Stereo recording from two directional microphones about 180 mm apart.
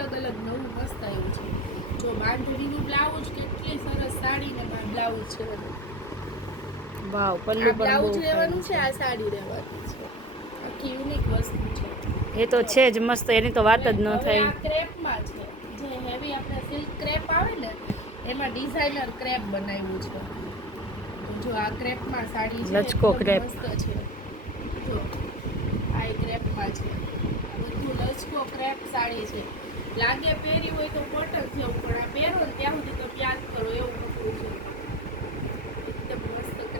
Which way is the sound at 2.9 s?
30° left (ahead or behind).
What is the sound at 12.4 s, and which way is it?
Speech, 5° right (ahead or behind).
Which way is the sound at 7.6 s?
60° left (ahead or behind).